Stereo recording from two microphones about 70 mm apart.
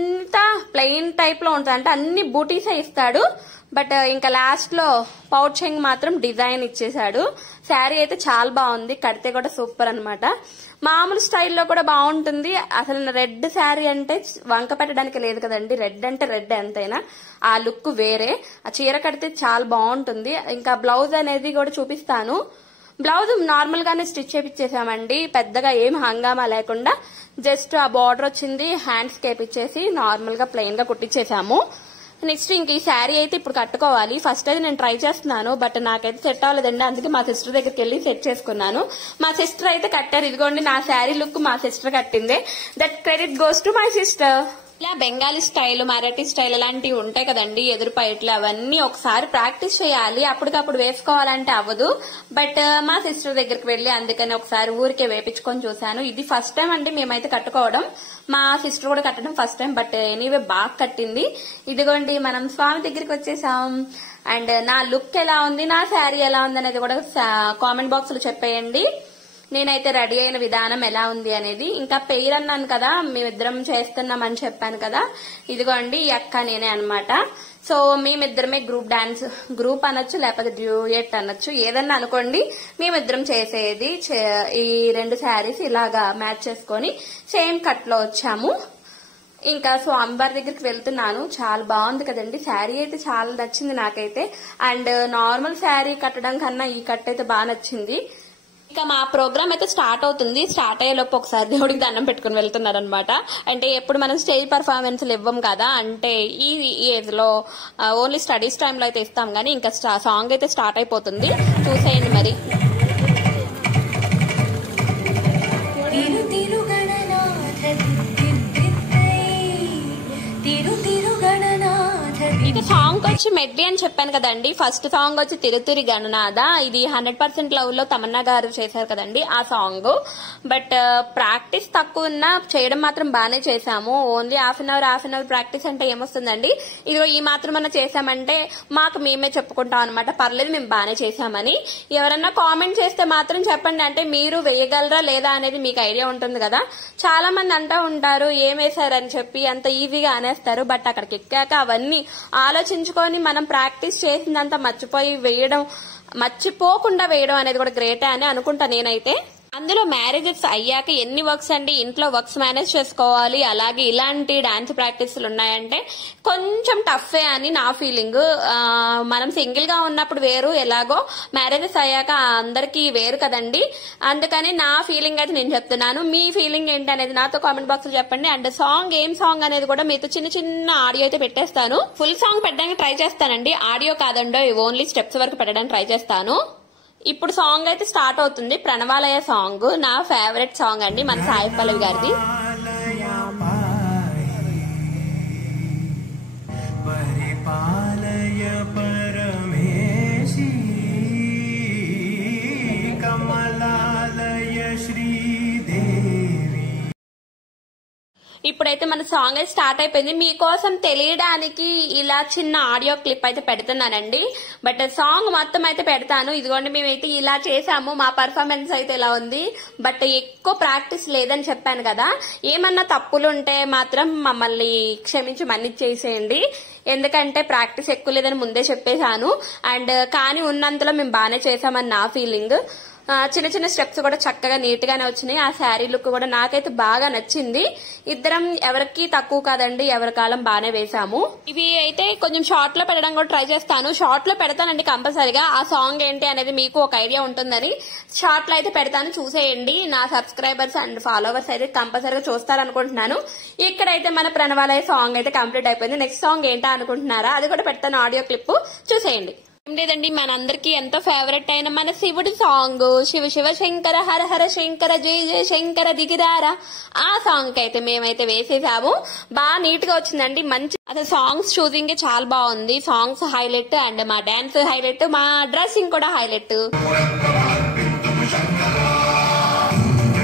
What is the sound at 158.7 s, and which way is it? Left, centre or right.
A woman's voice, left.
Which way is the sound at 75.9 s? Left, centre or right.
Left.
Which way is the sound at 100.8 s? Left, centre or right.
Left.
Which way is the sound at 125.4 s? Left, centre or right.
Left.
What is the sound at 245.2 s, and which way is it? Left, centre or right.
A woman's voice, left.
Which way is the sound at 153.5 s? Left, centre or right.
Left.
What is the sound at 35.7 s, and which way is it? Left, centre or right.
A woman's voice, left.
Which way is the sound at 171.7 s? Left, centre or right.
Left.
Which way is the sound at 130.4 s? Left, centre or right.
Left.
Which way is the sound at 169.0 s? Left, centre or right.
Left.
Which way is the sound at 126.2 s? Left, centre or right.
Left.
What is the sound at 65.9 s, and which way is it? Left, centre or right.
A woman's voice, left.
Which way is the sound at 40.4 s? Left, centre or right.
Centre.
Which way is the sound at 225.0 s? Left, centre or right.
Left.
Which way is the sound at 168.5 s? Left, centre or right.
Left.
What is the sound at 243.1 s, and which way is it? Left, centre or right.
A woman's voice, left.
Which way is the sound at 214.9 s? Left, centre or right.
Left.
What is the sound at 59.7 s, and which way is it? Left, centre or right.
A woman's voice, left.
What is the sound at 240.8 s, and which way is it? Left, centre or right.
A woman's voice, left.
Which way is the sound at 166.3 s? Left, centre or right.
Left.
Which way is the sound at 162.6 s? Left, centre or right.
Left.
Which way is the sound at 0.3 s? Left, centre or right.
Left.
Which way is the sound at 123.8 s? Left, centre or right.
Left.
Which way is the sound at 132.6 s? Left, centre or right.
Left.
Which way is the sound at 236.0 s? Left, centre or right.
Left.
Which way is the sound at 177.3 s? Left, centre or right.
Left.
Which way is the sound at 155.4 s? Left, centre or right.
Left.